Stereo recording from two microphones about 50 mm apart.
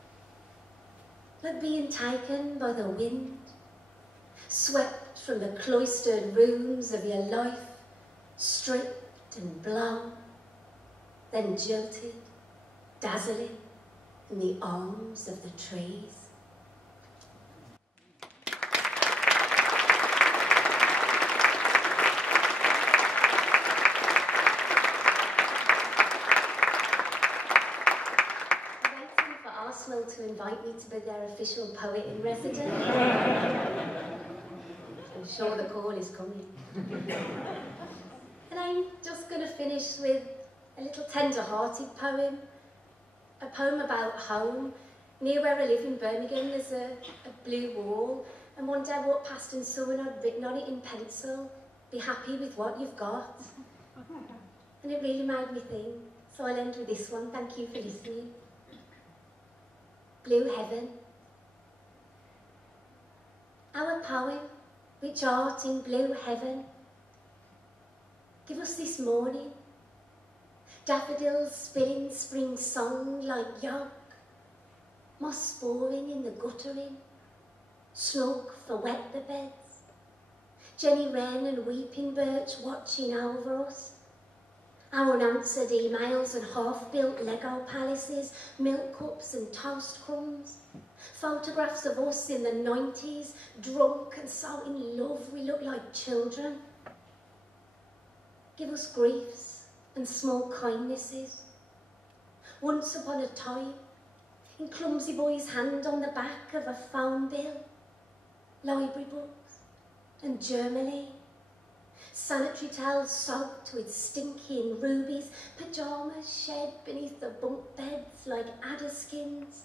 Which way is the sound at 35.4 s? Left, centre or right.
Left.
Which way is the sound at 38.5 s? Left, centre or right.
Right.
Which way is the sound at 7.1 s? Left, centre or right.
Right.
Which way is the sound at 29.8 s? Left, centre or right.
Left.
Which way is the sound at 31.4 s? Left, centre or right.
Right.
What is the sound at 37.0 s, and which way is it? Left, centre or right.
Speech, left.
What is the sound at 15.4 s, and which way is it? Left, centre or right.
Speech, right.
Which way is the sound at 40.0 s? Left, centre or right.
Centre.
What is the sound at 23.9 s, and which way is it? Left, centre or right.
Applause, centre.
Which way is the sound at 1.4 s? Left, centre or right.
Right.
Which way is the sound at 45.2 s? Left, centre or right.
Right.